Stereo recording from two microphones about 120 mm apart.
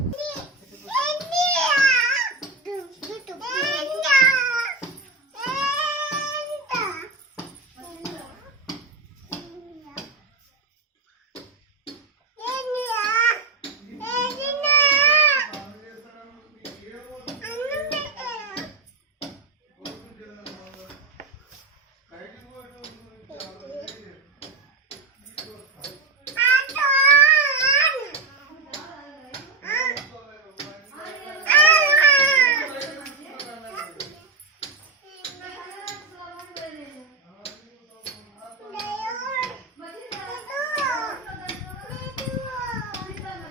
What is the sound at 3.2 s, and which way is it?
Baby cry, centre (ahead or behind).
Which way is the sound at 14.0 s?
15° left (ahead or behind).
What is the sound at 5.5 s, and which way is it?
Music, 5° right (ahead or behind).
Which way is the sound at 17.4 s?
20° left (ahead or behind).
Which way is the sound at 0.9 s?
5° left (ahead or behind).